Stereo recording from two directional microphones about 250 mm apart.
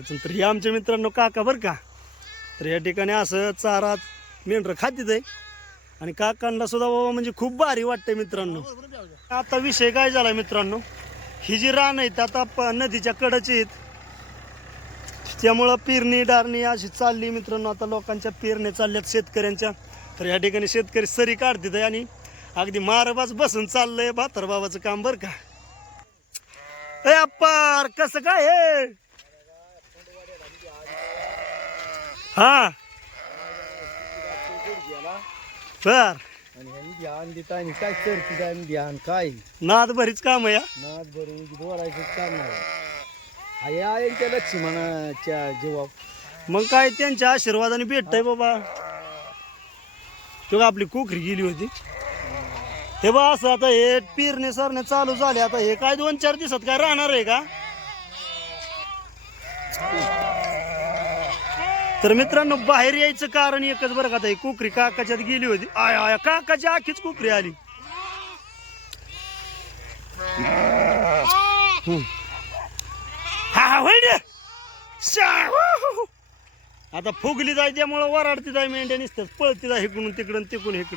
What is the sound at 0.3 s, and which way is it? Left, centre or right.
Speech, centre.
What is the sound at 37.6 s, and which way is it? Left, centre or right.
Speech, right.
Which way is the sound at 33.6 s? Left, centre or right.
Right.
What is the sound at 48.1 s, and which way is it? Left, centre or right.
Speech, left.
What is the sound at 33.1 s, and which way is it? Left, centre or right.
Sheep, right.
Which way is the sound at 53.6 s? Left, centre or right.
Centre.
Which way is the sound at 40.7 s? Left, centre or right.
Right.